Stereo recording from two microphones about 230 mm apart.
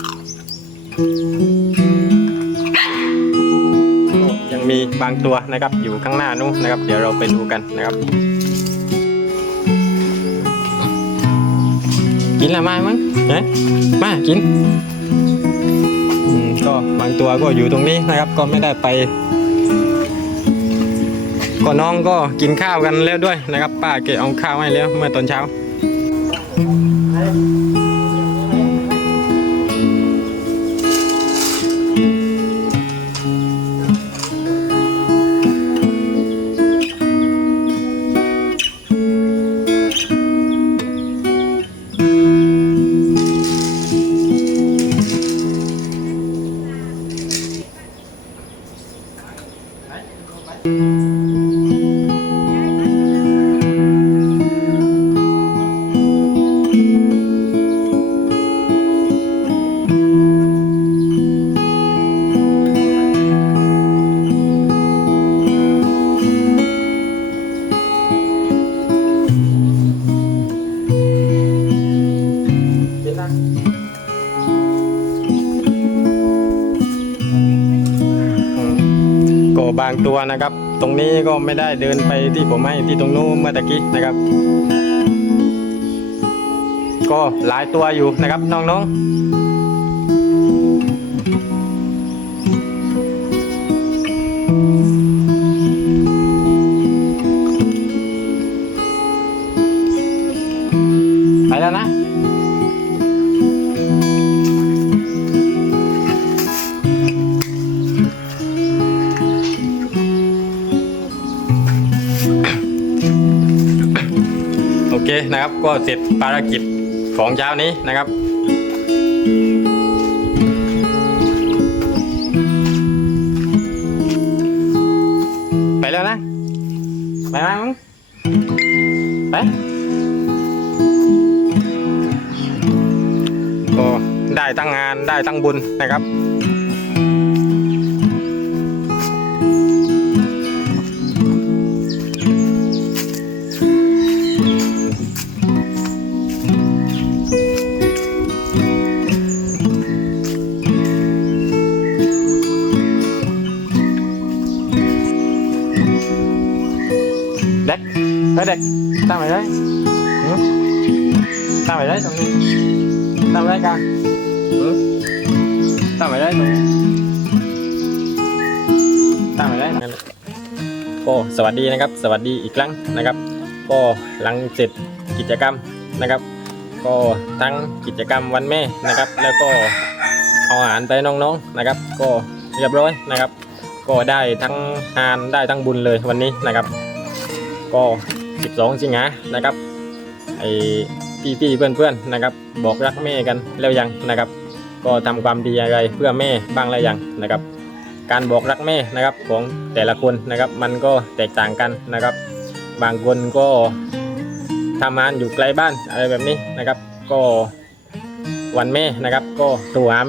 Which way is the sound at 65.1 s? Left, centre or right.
Left.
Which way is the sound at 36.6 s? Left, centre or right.
Left.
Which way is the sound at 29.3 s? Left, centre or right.
Left.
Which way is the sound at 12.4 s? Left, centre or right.
Centre.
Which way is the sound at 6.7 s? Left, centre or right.
Centre.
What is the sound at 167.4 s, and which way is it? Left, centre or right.
Music, left.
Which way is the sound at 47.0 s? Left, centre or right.
Centre.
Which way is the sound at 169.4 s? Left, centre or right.
Centre.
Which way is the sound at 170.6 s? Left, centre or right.
Centre.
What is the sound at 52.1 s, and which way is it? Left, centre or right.
Music, left.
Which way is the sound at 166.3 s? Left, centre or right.
Left.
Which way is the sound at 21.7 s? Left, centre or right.
Centre.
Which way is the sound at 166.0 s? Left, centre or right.
Centre.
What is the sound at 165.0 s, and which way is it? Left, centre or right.
Music, left.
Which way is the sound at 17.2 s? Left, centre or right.
Centre.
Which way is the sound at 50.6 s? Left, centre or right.
Left.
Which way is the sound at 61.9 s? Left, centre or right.
Left.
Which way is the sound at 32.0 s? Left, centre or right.
Left.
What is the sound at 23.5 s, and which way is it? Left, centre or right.
Speech, centre.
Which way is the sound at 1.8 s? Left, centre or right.
Left.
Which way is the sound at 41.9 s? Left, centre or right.
Left.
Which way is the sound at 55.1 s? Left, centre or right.
Left.